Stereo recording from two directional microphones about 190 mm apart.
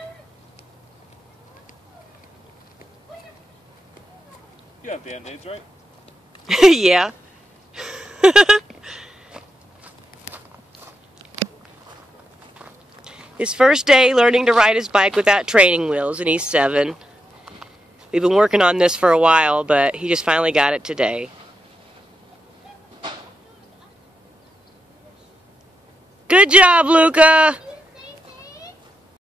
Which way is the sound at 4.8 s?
40° left (ahead or behind).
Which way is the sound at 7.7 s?
5° right (ahead or behind).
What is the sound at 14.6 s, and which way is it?
Speech, 5° right (ahead or behind).